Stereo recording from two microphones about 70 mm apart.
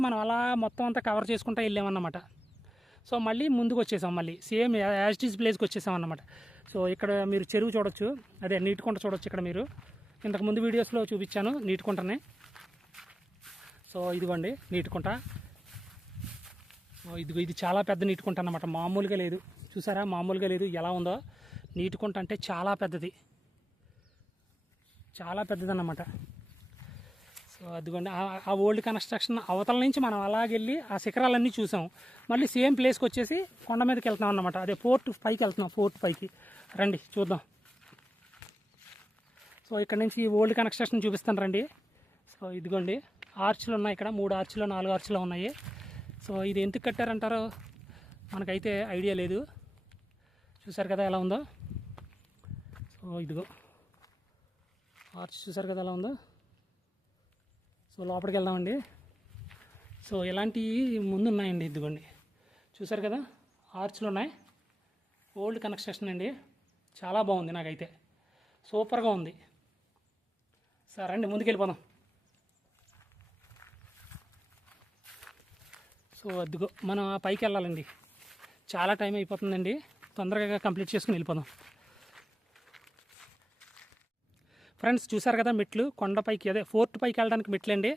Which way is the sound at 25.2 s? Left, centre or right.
Left.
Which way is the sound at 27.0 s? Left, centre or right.
Centre.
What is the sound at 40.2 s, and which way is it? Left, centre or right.
Speech, left.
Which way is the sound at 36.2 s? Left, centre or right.
Left.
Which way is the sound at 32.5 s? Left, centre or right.
Centre.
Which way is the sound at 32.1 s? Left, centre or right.
Left.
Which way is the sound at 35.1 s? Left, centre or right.
Left.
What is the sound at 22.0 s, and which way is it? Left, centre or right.
Speech, centre.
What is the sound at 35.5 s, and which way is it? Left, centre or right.
Speech, left.